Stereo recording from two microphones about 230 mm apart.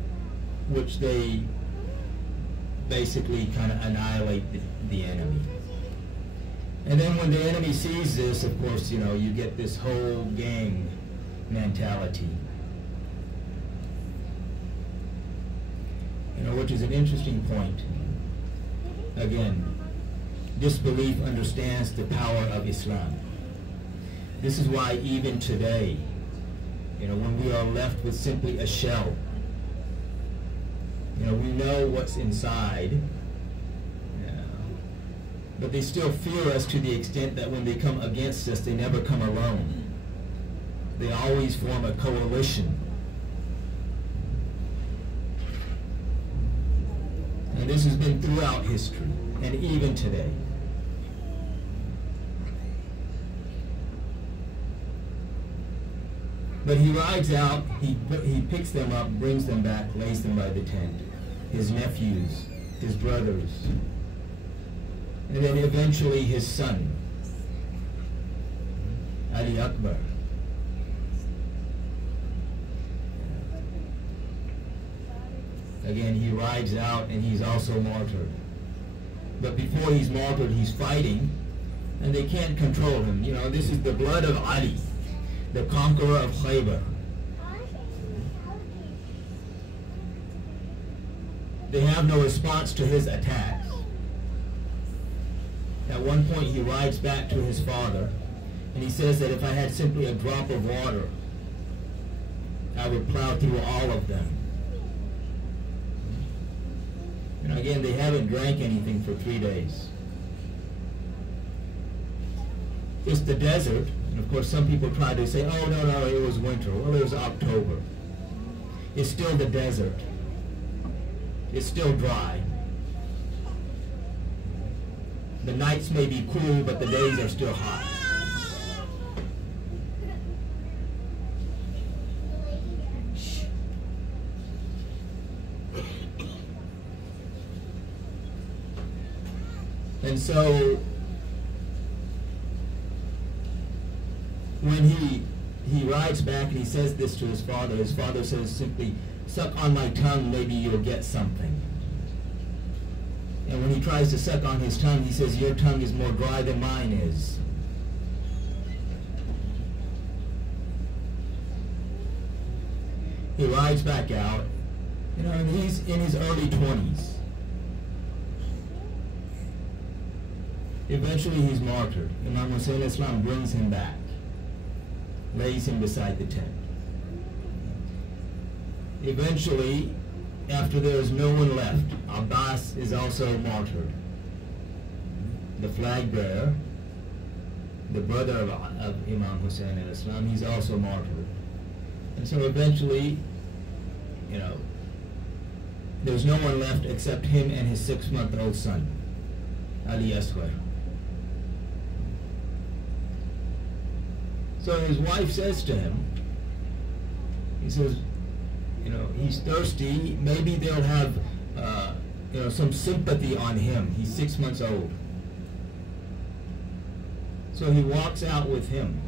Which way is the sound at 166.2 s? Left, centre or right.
Right.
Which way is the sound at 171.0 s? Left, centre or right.
Right.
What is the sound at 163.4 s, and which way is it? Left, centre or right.
A man's voice, right.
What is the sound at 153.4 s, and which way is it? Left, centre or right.
A man's voice, right.